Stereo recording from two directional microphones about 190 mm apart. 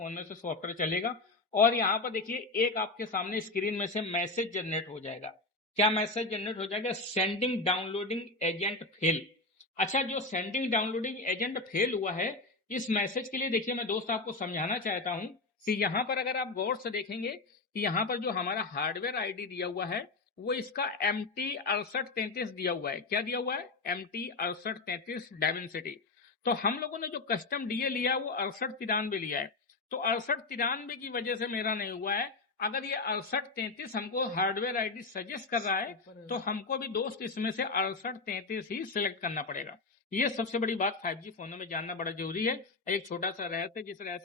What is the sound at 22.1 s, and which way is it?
Speech, 55° left (ahead or behind).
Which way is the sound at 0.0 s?
45° left (ahead or behind).